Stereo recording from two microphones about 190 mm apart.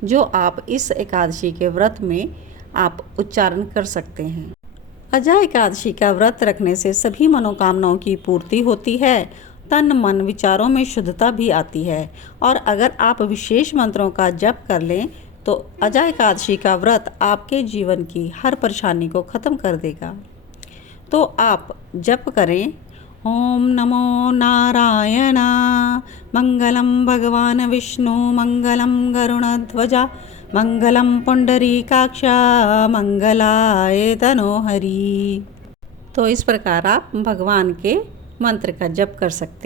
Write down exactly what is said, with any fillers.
जो आप इस एकादशी के व्रत में आप उच्चारण कर सकते हैं। अजा एकादशी का व्रत रखने से सभी मनोकामनाओं की पूर्ति होती है, तन मन विचारों में शुद्धता भी आती है और अगर आप विशेष मंत्रों का जप कर लें तो अजा एकादशी का व्रत आपके जीवन की हर परेशानी को ख़त्म कर देगा। तो आप जप करें, ओम नमो नारायणा, मंगलम भगवान विष्णु, मंगलम गरुणध्वजा, मंगलम पुंडरीकाक्षा, मंगलाय तनोहरि। तो इस प्रकार आप भगवान के मंत्र का जप कर सकते हैं।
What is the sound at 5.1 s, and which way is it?
A woman's voice, 45° left (ahead or behind).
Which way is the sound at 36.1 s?
45° right (ahead or behind).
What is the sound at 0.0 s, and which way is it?
A woman's voice, 40° right (ahead or behind).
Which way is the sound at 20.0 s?
40° left (ahead or behind).